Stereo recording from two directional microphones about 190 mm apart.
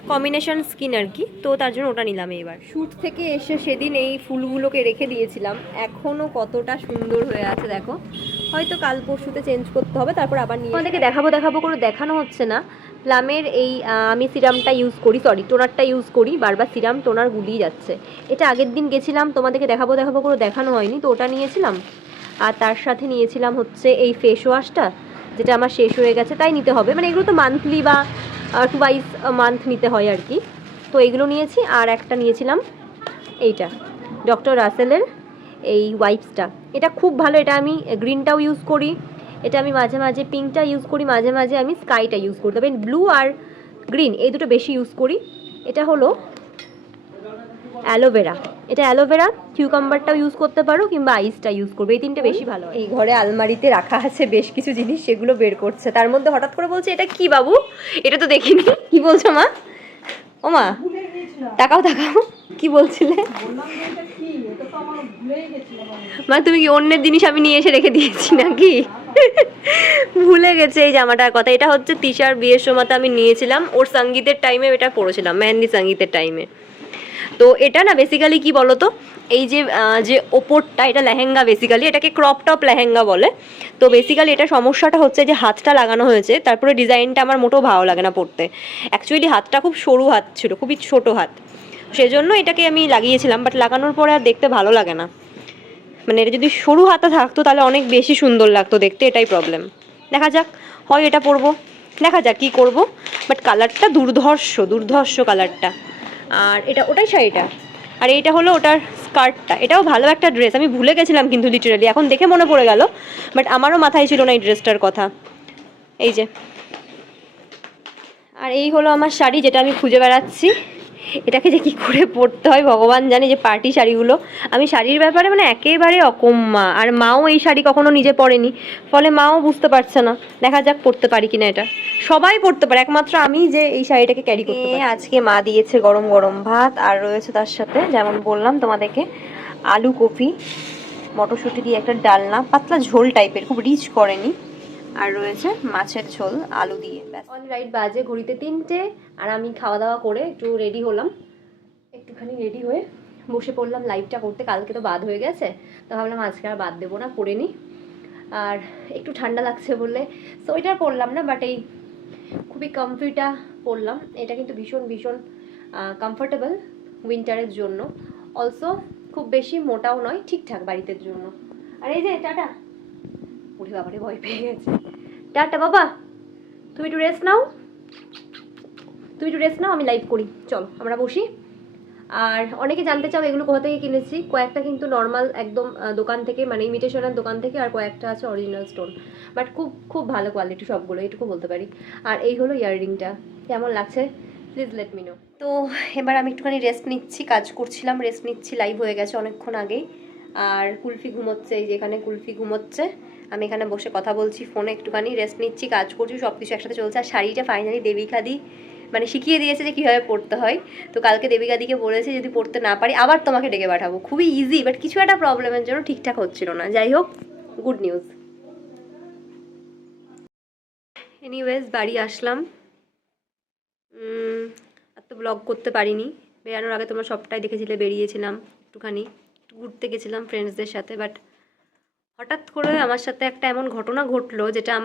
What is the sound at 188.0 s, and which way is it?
A woman's voice, 15° right (ahead or behind).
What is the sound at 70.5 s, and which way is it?
A woman's voice, 10° right (ahead or behind).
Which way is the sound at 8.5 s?
Centre (ahead or behind).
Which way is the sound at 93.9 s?
5° right (ahead or behind).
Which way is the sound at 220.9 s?
5° right (ahead or behind).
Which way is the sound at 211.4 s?
5° right (ahead or behind).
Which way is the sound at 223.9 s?
5° right (ahead or behind).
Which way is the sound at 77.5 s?
Centre (ahead or behind).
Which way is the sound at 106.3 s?
20° left (ahead or behind).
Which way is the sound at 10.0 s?
5° left (ahead or behind).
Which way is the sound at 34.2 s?
10° right (ahead or behind).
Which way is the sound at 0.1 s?
Centre (ahead or behind).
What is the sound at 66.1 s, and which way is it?
A woman's voice, centre (ahead or behind).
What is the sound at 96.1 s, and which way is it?
A woman's voice, 10° right (ahead or behind).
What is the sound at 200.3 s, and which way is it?
A woman's voice, 30° left (ahead or behind).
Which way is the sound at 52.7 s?
25° right (ahead or behind).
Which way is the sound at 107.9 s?
Centre (ahead or behind).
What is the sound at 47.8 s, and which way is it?
A woman's voice, 15° right (ahead or behind).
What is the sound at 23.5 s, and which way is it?
A woman's voice, 10° right (ahead or behind).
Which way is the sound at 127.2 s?
10° right (ahead or behind).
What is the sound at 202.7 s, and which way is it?
A woman's voice, 5° right (ahead or behind).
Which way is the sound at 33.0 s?
5° right (ahead or behind).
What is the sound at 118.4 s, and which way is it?
A woman's voice, centre (ahead or behind).